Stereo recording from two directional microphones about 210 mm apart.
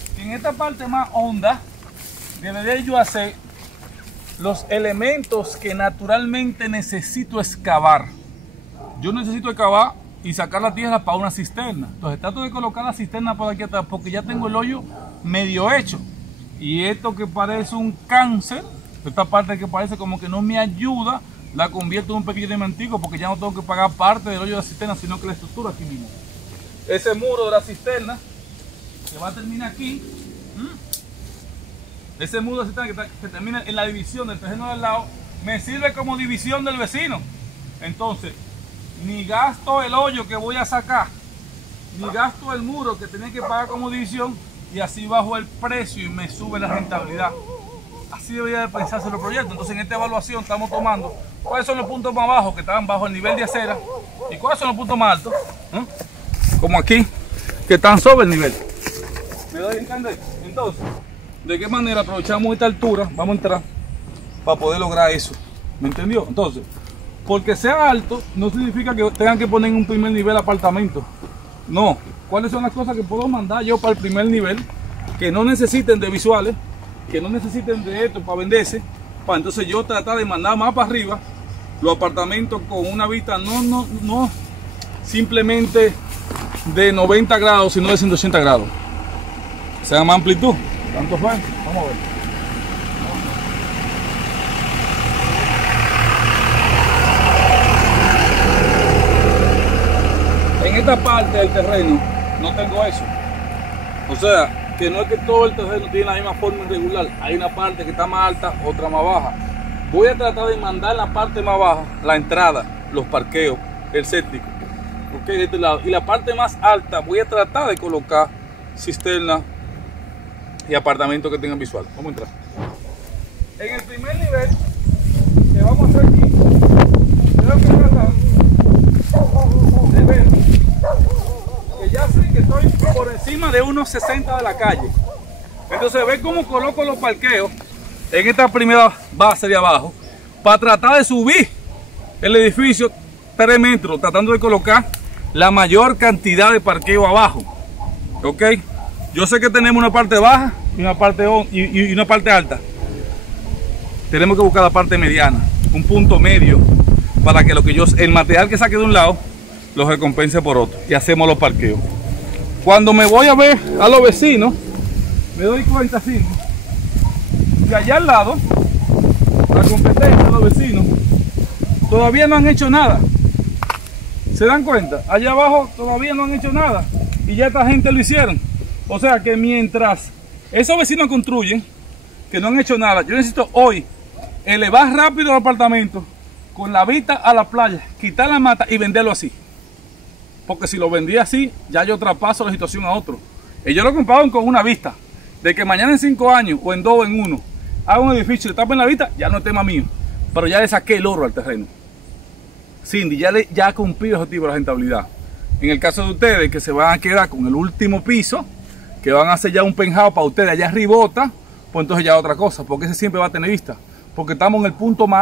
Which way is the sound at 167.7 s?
10° right (ahead or behind).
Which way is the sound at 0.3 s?
5° left (ahead or behind).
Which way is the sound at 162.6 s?
10° right (ahead or behind).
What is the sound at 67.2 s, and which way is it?
Speech, centre (ahead or behind).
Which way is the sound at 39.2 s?
5° right (ahead or behind).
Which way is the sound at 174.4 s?
15° right (ahead or behind).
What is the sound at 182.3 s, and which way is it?
Speech, 15° right (ahead or behind).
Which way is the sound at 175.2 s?
30° right (ahead or behind).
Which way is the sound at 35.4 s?
Centre (ahead or behind).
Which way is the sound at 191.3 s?
20° right (ahead or behind).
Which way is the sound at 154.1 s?
5° left (ahead or behind).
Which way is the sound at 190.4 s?
20° right (ahead or behind).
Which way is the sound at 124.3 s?
Centre (ahead or behind).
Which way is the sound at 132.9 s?
5° right (ahead or behind).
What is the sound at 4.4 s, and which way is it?
Speech, 5° right (ahead or behind).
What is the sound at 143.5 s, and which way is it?
A man's voice, 5° left (ahead or behind).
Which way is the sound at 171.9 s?
20° right (ahead or behind).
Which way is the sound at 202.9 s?
5° right (ahead or behind).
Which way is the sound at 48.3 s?
5° right (ahead or behind).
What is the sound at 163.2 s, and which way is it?
Speech, 25° right (ahead or behind).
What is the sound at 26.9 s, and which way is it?
A man's voice, 5° right (ahead or behind).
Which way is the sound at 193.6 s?
5° right (ahead or behind).